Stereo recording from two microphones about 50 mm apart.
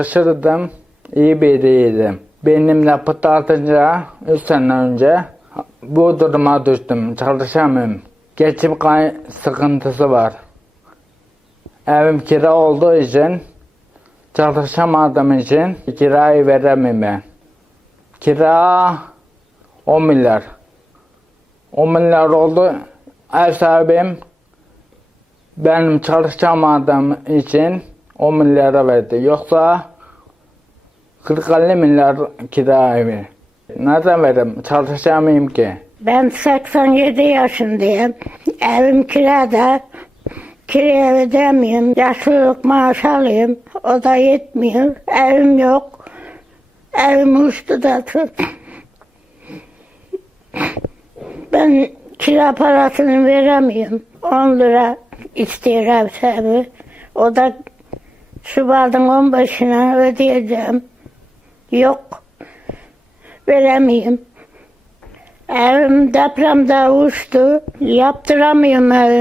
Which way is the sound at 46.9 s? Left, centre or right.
Right.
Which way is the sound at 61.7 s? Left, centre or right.
Right.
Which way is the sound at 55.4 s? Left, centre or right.
Right.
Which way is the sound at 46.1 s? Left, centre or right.
Right.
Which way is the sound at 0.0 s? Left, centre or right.
Right.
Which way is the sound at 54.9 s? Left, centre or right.
Centre.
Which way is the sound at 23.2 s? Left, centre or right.
Right.